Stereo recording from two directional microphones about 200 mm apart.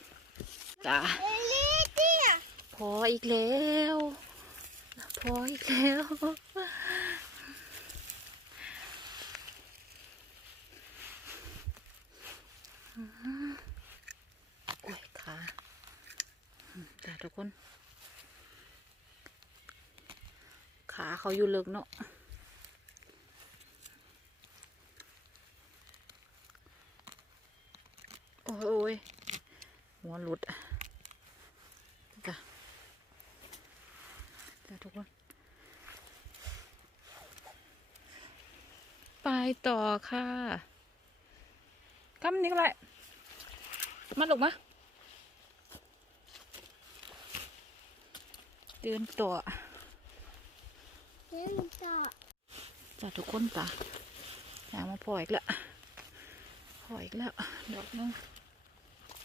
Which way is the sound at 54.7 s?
15° right (ahead or behind).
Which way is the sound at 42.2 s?
5° right (ahead or behind).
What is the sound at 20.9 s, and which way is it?
Speech, 10° right (ahead or behind).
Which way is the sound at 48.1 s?
20° left (ahead or behind).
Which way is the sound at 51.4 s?
40° left (ahead or behind).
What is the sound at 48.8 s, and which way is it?
Speech, 10° right (ahead or behind).